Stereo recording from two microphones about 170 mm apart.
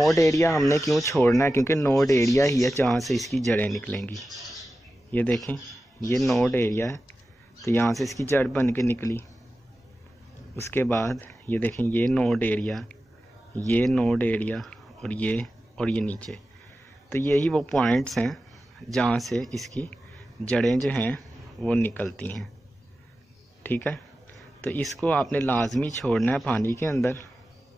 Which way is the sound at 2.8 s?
Centre (ahead or behind).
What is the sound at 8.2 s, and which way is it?
Speech, 15° left (ahead or behind).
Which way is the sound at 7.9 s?
Centre (ahead or behind).